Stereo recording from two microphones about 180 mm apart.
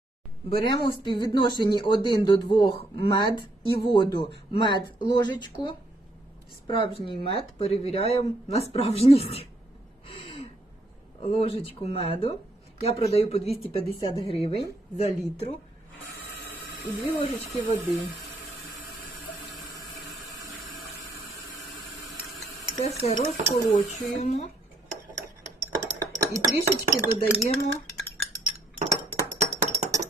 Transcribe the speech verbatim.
Беремо у співвідношенні один до двох мед і воду. Мед ложечку, справжній мед, перевіряємо на справжність. Ложечку меду. Я продаю по двісті п'ятдесят гривень за літру. І дві ложечки води. Це все розколочуємо і трішечки додаємо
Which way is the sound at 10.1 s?
30° left (ahead or behind).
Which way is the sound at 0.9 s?
25° left (ahead or behind).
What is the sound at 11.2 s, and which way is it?
A woman's voice, 35° left (ahead or behind).